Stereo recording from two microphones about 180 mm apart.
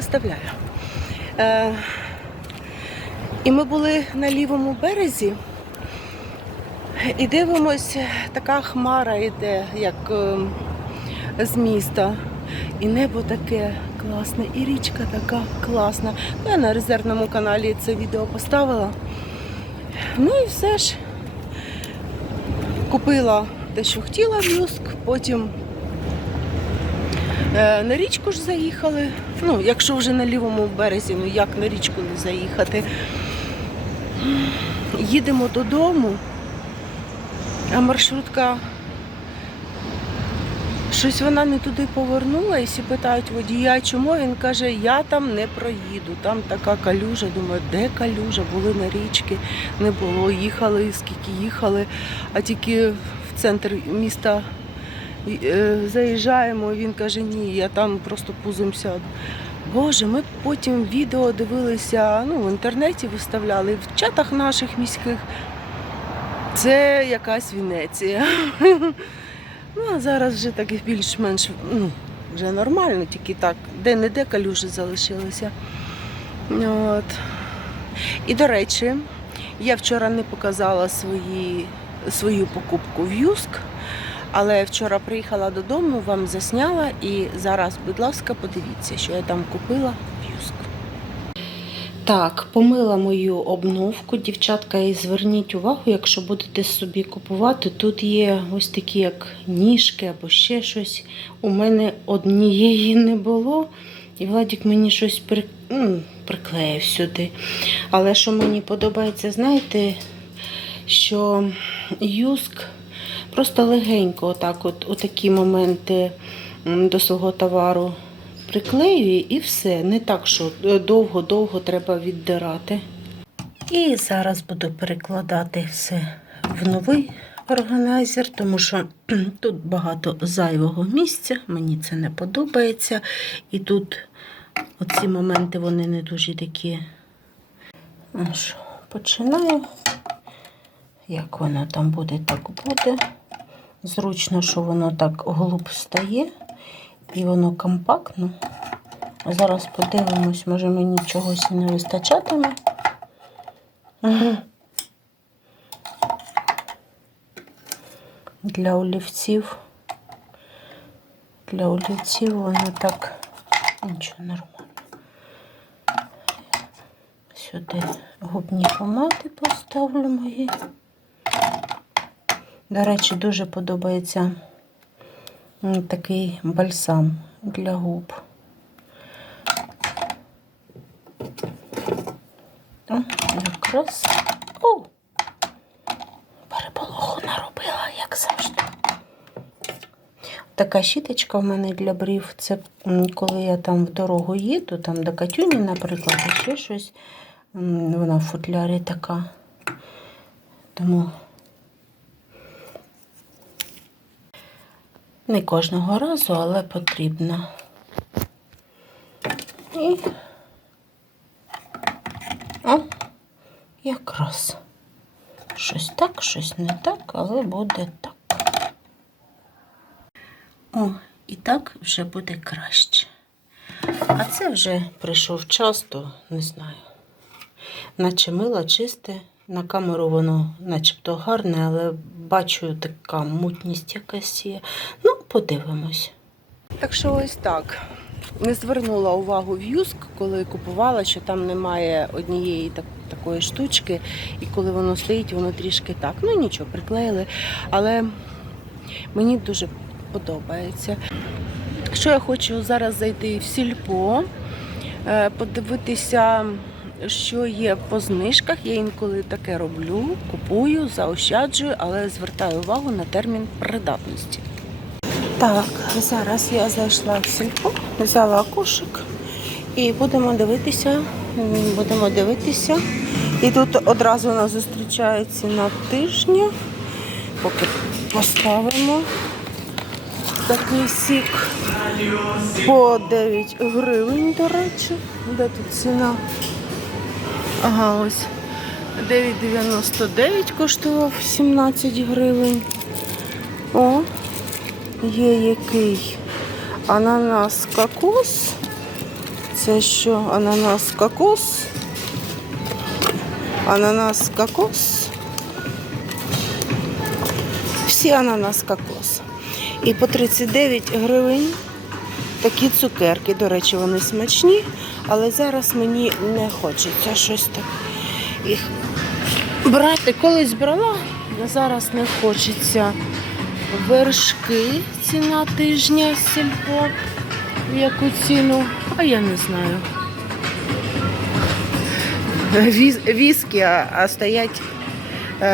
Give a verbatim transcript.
Вставляю. Е, і ми були на лівому березі і дивимося, така хмара йде, як е, з міста. І небо таке класне, і річка така класна. Я на резервному каналі це відео поставила. Ну і все ж, купила те, що хотіла в Юск, потім е, на річку ж заїхали. Ну, якщо вже на лівому березі, ну як на річку не заїхати. Їдемо додому, а маршрутка, щось вона не туди повернула, і всі питають водія, чому? Він каже, я там не проїду, там така калюжа. Думаю, де калюжа? Були на річці, не було, їхали, скільки їхали, а тільки в центр міста заїжджаємо, він каже, ні, я там просто пузом сяду. Боже, ми потім відео дивилися, ну, в інтернеті виставляли, в чатах наших міських. Це якась Венеція. Ну, а зараз вже так більш-менш, ну, вже нормально, тільки так, де-не-де калюжі залишилися. От. І, до речі, я вчора не показала свої, свою покупку в Юск, але вчора приїхала додому, вам засняла, і зараз, будь ласка, подивіться, що я там купила в Юск. Так, помила мою обновку, дівчатка, і зверніть увагу, якщо будете собі купувати, тут є ось такі як ніжки або ще щось. У мене однієї не було, і Владик мені щось при... ну, приклеїв сюди. Але що мені подобається, знаєте, що Юск просто легенько отак от, у такі моменти до свого товару приклеює і все. Не так, що довго-довго треба віддирати. І зараз буду перекладати все в новий органайзер, тому що тут багато зайвого місця, мені це не подобається. І тут оці моменти, вони не дуже такі. Ну що, починаю. Як воно там буде, так буде. Зручно, що воно так глуб стає. І воно компактно. А зараз подивимось, може мені чогось не вистачатиме. Ага. Для олівців. Для олівців воно так, нічого, нормально. Сюди губні помади поставлю мої. До речі, дуже подобається такий бальсам для губ. О, якраз. О! Переполоху наробила, як завжди. Така щіточка в мене для брів. Це коли я там в дорогу їду, там до Катюні, наприклад, ще щось. Вона в футлярі така. Тому не кожного разу, але потрібно. І о, якраз. Щось так, щось не так, але буде так. О, і так вже буде краще. А це вже прийшов час, то не знаю. Наче мило, чисте. На камеру воно начебто гарне, але бачу, така мутність якась є. Ну, подивимось. Так що ось так. Не звернула увагу в Юск, коли купувала, що там немає однієї так, такої штучки. І коли воно стоїть, воно трішки так. Ну нічого, приклеїли. Але мені дуже подобається. Що я хочу зараз зайти в сільпо, подивитися, що є по знижках. Я інколи таке роблю, купую, заощаджую, але звертаю увагу на термін придатності. Так, зараз я зайшла в сільпо, взяла кошик і будемо дивитися, будемо дивитися. І тут одразу нас зустрічає ціна тижня. Поки поставимо такий сік по дев'ять гривень, до речі. Де тут ціна? Ага, ось дев'ять дев'яносто дев'ять коштував сімнадцять гривень. О, є який ананас кокос. Це що? Ананас кокос. Ананас кокос. Всі ананас кокос. І по тридцять дев'ять гривень такі цукерки. До речі, вони смачні, але зараз мені не хочеться щось так їх брати. Колись брала, а зараз не хочеться. Вершки, ціна тижня, сільпо. В яку ціну? А я не знаю. Віскі, а стоять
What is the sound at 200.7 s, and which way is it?
Speech, 5° left (ahead or behind).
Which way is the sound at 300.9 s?
10° left (ahead or behind).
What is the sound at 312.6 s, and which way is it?
Speech, 5° left (ahead or behind).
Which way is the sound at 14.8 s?
Centre (ahead or behind).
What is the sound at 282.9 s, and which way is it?
Speech, centre (ahead or behind).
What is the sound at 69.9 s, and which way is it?
Speech, centre (ahead or behind).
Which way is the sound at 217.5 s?
Centre (ahead or behind).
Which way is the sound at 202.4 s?
10° left (ahead or behind).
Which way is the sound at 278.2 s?
5° left (ahead or behind).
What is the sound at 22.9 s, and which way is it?
Speech, centre (ahead or behind).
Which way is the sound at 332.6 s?
20° left (ahead or behind).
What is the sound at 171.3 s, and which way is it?
Typing, 5° left (ahead or behind).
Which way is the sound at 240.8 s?
5° right (ahead or behind).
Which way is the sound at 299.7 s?
5° left (ahead or behind).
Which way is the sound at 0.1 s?
Centre (ahead or behind).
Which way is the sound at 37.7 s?
5° right (ahead or behind).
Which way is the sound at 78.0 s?
Centre (ahead or behind).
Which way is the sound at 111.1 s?
10° right (ahead or behind).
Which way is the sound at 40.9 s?
Centre (ahead or behind).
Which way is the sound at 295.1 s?
Centre (ahead or behind).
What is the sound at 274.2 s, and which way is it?
A woman's voice, 10° right (ahead or behind).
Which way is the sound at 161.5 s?
5° left (ahead or behind).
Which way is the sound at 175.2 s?
Centre (ahead or behind).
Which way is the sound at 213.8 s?
5° left (ahead or behind).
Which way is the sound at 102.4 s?
5° left (ahead or behind).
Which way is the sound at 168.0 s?
Centre (ahead or behind).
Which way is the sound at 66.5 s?
Centre (ahead or behind).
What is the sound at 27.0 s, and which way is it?
Speech, centre (ahead or behind).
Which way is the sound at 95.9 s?
5° right (ahead or behind).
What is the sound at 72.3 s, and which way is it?
Speech, 20° right (ahead or behind).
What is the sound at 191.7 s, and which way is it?
Speech, 5° left (ahead or behind).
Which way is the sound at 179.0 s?
5° left (ahead or behind).